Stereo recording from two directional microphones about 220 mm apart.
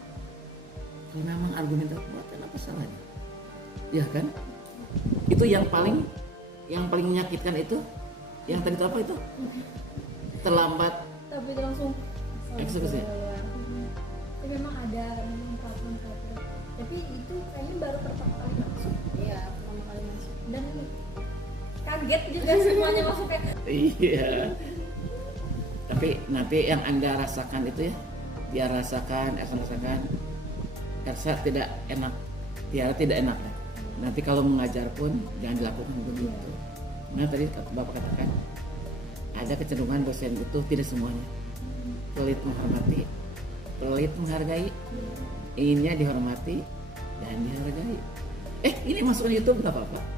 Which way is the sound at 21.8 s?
15° left (ahead or behind).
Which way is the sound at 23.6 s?
40° right (ahead or behind).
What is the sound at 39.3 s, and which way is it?
Speech, 35° right (ahead or behind).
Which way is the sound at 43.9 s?
35° right (ahead or behind).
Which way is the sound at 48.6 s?
40° right (ahead or behind).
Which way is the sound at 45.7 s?
35° right (ahead or behind).